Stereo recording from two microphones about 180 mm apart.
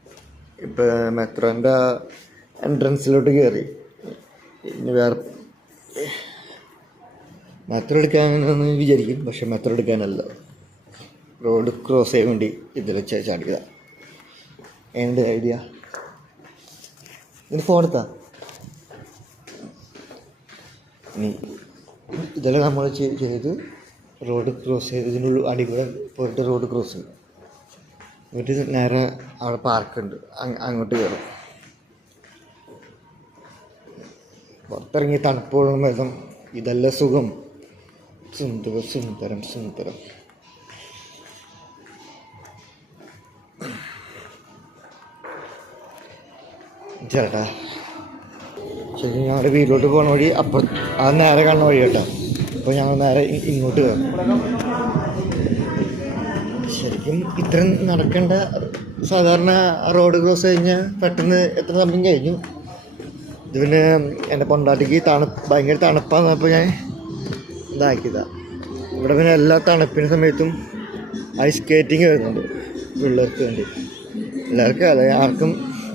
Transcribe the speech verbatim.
ഇപ്പം മെട്രോൻ്റെ എൻട്രൻസിലോട്ട് കയറി. ഇനി വേറെ മെട്രോ എടുക്കാനെന്ന് വിചാരിക്കും, പക്ഷെ മെട്രോ എടുക്കാനല്ല, റോഡ് ക്രോസ് ചെയ്യാൻ വേണ്ടി ഇതിൽ വെച്ചാൽ ചാടിയതാ. എൻ്റെ ഐഡിയ ഇനി ഫോൺ എടുത്താ ഇനി ഇതെല്ലാം നമ്മൾ ചെയ്ത് റോഡ് ക്രോസ് ചെയ്ത് ഇതിനുള്ളിൽ അടി കൂടെ പോയിട്ട് റോഡ് ക്രോസ് ചെയ്യും. എന്നിട്ട് നേരെ അവിടെ പാർക്കുണ്ട്, അങ്ങോട്ട് കയറും. പുറത്തിറങ്ങി തണുപ്പോഴും വിധം ഇതെല്ലാം സുഖം. സുന്ദരം സുന്ദരം സുന്ദരം. ചേട്ടാ ശരി, ഞങ്ങളുടെ വീട്ടിലോട്ട് പോകണ വഴി അപ്പം അത് നേരെ കാണുന്ന വഴി കേട്ടോ. അപ്പോൾ ഞങ്ങൾ നേരെ ഇങ്ങോട്ട് കയറും. ശരിക്കും ഇത്രയും നടക്കേണ്ട സാധാരണ റോഡ് ക്രോസ് കഴിഞ്ഞാൽ പെട്ടെന്ന് എത്ര സമയം കഴിഞ്ഞു. ഇത് പിന്നെ എൻ്റെ പൊണ്ടാട്ടിക്ക് തണുപ്പ് ഭയങ്കര തണുപ്പാന്ന് പറഞ്ഞപ്പോൾ ഞാൻ ഇതാക്കിയതാണ്. ഇവിടെ പിന്നെ എല്ലാ തണുപ്പിൻ്റെ സമയത്തും ഐസ് സ്കേറ്റിങ് വരുന്നുണ്ട് പിള്ളേർക്ക് വേണ്ടി. എല്ലാവർക്കും അല്ല, ആർക്കും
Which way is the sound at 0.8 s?
15° right (ahead or behind).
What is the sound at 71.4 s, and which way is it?
Speech, 45° right (ahead or behind).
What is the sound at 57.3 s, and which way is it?
Speech, 55° right (ahead or behind).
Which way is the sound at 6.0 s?
30° right (ahead or behind).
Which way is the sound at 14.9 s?
35° right (ahead or behind).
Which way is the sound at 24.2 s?
45° right (ahead or behind).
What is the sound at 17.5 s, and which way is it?
Speech, 35° right (ahead or behind).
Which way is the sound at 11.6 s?
35° right (ahead or behind).